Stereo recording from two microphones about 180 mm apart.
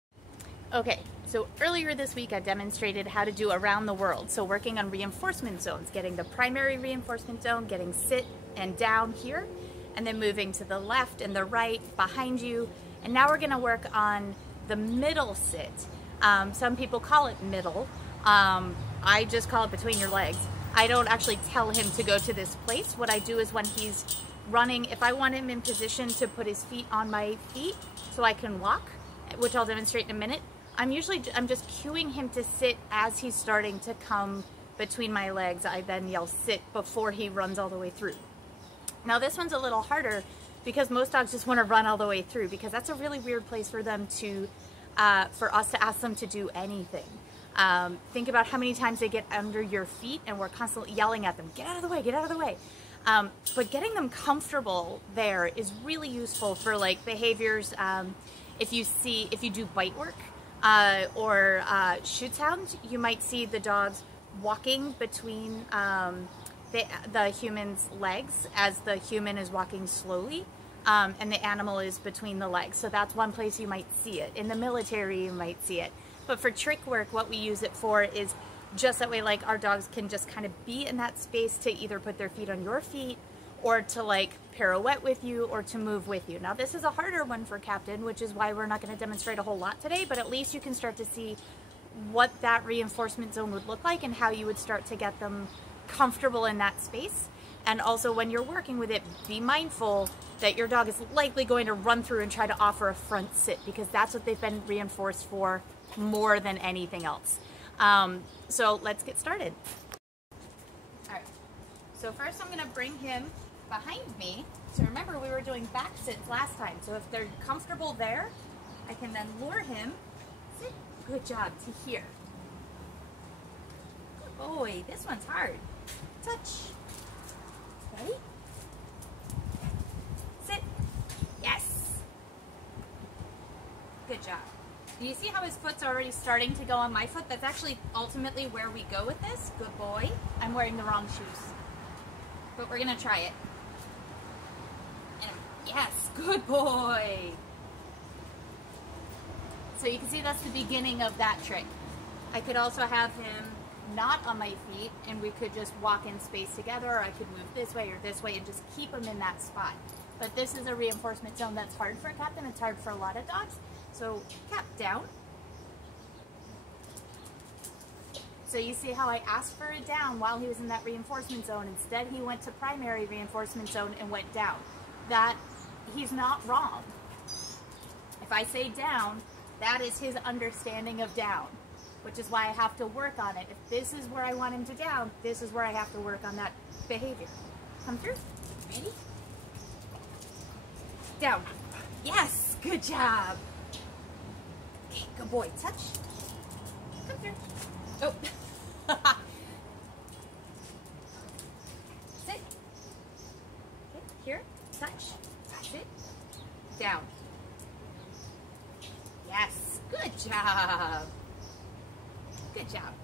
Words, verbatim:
Okay, so earlier this week I demonstrated how to do around the world. So working on reinforcement zones, getting the primary reinforcement zone, getting sit and down here, and then moving to the left and the right behind you. And now we're gonna work on the middle sit. Um, some people call it middle. Um, I just call it between your legs. I don't actually tell him to go to this place. What I do is when he's running, if I want him in position to put his feet on my feet so I can walk, which I'll demonstrate in a minute, I'm usually, I'm just cueing him to sit as he's starting to come between my legs. I then yell sit before he runs all the way through. Now this one's a little harder because most dogs just want to run all the way through, because that's a really weird place for them to, uh, for us to ask them to do anything. Um, think about how many times they get under your feet and we're constantly yelling at them, get out of the way, get out of the way. Um, but getting them comfortable there is really useful for like behaviors. Um, if you see, if you do bite work, Uh, or uh, shoot sound, you might see the dogs walking between um, the, the human's legs as the human is walking slowly, um, and the animal is between the legs. So that's one place you might see it. In the military, you might see it. But for trick work, what we use it for is just that way, like our dogs can just kind of be in that space to either put their feet on your feet or to like pirouette with you or to move with you. Now this is a harder one for Captain, which is why we're not going to demonstrate a whole lot today, but at least you can start to see what that reinforcement zone would look like and how you would start to get them comfortable in that space. And also when you're working with it, be mindful that your dog is likely going to run through and try to offer a front sit, because that's what they've been reinforced for more than anything else. Um, so let's get started. All right, so first I'm going to bring him behind me. So remember, we were doing back sits last time. So if they're comfortable there, I can then lure him, sit, good job, to here. Good boy, this one's hard. Touch. Ready? Sit. Yes. Good job. Do you see how his foot's already starting to go on my foot? That's actually ultimately where we go with this. Good boy. I'm wearing the wrong shoes, but we're gonna try it. Yes, good boy. So you can see that's the beginning of that trick. I could also have him not on my feet and we could just walk in space together, or I could move this way or this way and just keep him in that spot. But this is a reinforcement zone that's hard for Captain. It's hard for a lot of dogs. So Cap, down. So you see how I asked for a down while he was in that reinforcement zone. Instead, he went to primary reinforcement zone and went down. That, he's not wrong. If I say down, that is his understanding of down, which is why I have to work on it. If this is where I want him to down, this is where I have to work on that behavior. Come through. Ready? Down. Yes, good job. Okay, good boy. Touch. Come through. Oh. Sit. Okay, here. Touch. Sit. Down. Yes. Good job. Good job.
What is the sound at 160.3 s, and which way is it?
A woman's voice, 15° left (ahead or behind).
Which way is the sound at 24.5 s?
Centre (ahead or behind).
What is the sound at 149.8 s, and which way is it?
A woman's voice, 15° left (ahead or behind).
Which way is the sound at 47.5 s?
Centre (ahead or behind).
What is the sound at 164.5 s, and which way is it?
A woman's voice, 15° left (ahead or behind).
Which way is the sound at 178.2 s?
15° left (ahead or behind).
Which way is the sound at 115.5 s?
10° left (ahead or behind).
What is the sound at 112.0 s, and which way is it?
A woman's voice, 10° left (ahead or behind).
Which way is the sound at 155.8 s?
15° left (ahead or behind).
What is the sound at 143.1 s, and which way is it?
A woman's voice, 20° left (ahead or behind).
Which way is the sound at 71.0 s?
Centre (ahead or behind).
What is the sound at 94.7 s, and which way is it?
A woman's voice, centre (ahead or behind).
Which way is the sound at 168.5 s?
15° left (ahead or behind).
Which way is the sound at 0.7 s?
Centre (ahead or behind).